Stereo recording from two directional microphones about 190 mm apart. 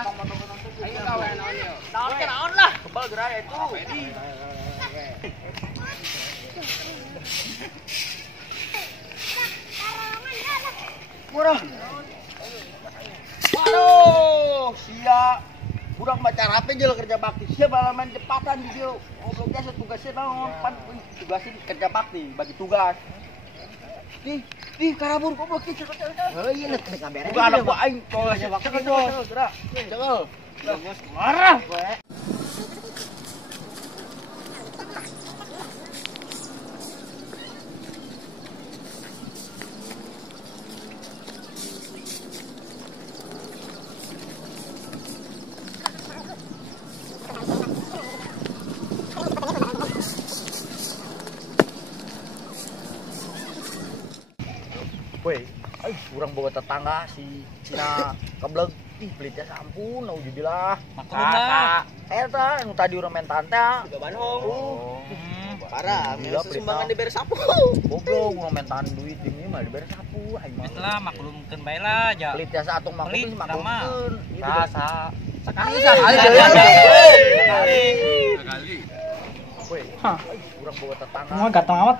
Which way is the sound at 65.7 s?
15° left (ahead or behind).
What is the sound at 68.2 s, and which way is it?
Speech, 5° right (ahead or behind).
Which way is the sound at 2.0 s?
5° left (ahead or behind).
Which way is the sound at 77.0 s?
20° left (ahead or behind).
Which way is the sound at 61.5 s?
15° left (ahead or behind).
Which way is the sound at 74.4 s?
15° left (ahead or behind).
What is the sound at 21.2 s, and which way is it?
Speech, 15° left (ahead or behind).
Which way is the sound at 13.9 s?
25° left (ahead or behind).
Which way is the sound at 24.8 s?
15° left (ahead or behind).